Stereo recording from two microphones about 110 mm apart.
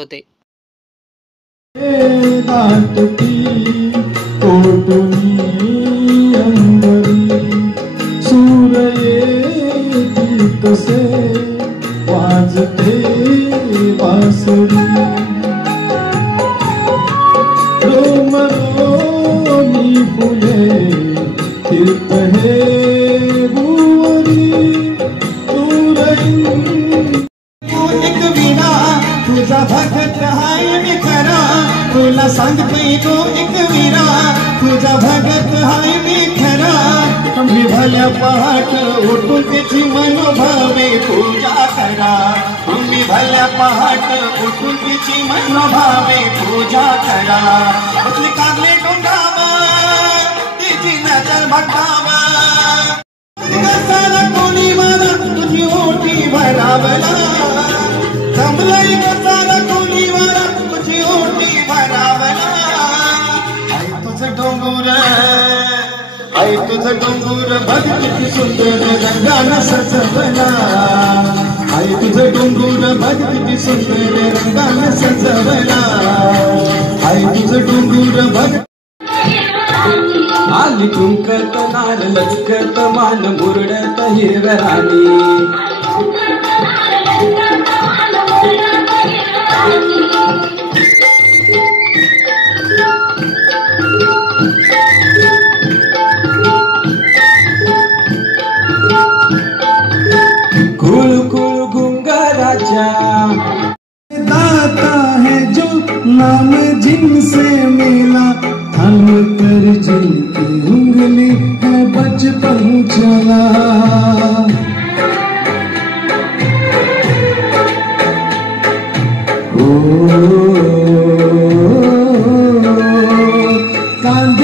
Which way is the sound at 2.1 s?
35° right (ahead or behind).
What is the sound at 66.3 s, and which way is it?
Music, 50° right (ahead or behind).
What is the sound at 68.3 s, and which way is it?
Speech, 50° right (ahead or behind).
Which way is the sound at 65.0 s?
25° right (ahead or behind).